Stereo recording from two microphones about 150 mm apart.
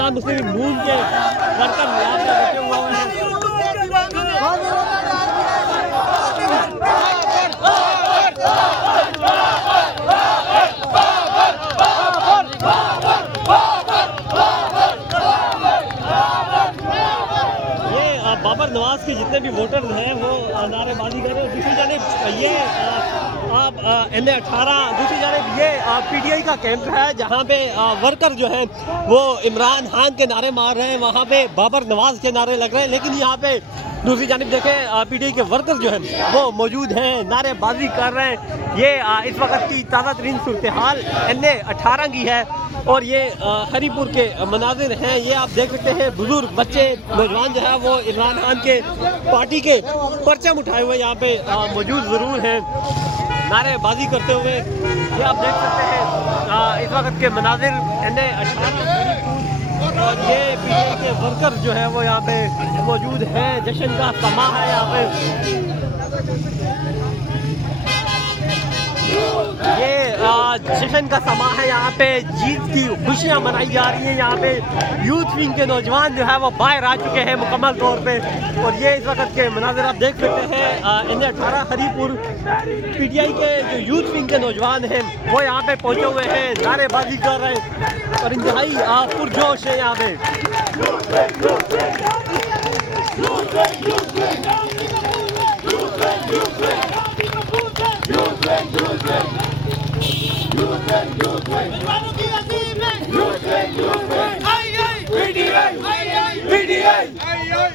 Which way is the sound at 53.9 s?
55° right (ahead or behind).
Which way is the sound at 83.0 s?
40° right (ahead or behind).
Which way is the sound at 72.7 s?
20° right (ahead or behind).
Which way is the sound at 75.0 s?
30° right (ahead or behind).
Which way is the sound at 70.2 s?
35° right (ahead or behind).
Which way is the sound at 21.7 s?
50° right (ahead or behind).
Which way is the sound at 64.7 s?
20° right (ahead or behind).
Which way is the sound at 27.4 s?
45° right (ahead or behind).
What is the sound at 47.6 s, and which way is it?
Speech, 75° right (ahead or behind).